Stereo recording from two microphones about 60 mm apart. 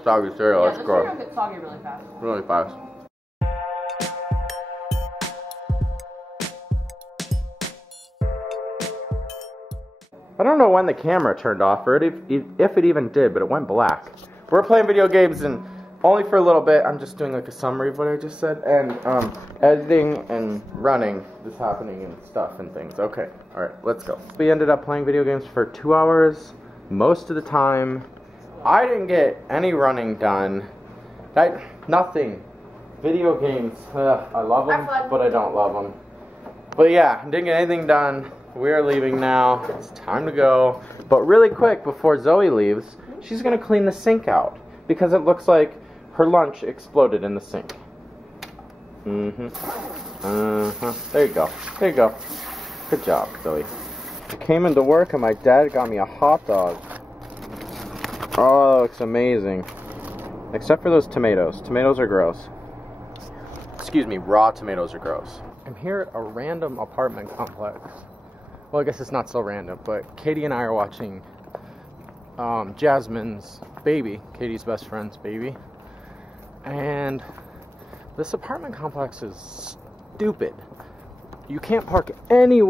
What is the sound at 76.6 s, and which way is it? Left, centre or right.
Speech, centre.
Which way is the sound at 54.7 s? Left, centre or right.
Centre.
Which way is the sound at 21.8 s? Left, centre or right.
Right.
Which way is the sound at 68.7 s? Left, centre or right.
Centre.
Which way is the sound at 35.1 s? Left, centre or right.
Right.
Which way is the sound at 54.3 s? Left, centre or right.
Centre.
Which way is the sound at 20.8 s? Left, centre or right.
Centre.